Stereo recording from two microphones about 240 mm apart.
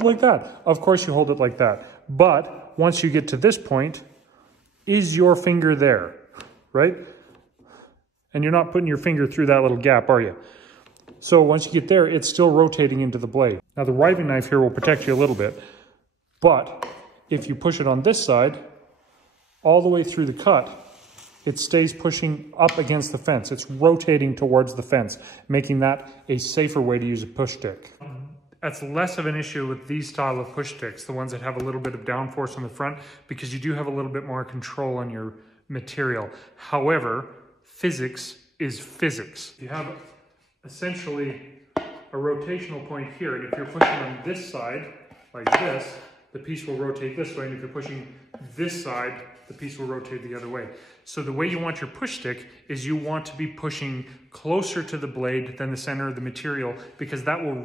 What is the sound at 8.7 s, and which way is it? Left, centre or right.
Speech, centre.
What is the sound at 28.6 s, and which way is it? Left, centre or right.
A man's voice, centre.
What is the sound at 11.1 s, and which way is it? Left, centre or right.
A man's voice, centre.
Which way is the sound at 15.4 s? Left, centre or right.
Centre.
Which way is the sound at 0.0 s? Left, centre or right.
Centre.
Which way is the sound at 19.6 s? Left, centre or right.
Centre.